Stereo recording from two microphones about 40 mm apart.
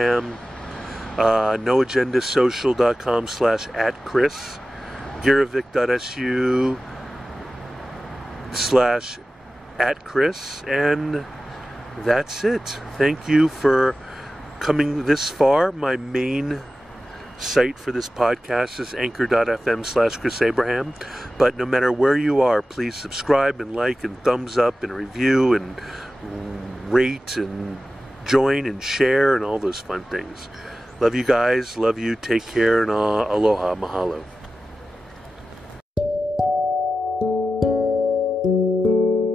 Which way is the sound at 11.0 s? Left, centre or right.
Centre.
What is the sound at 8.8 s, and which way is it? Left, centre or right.
Speech, centre.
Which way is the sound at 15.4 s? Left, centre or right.
Centre.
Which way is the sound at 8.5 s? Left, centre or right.
Centre.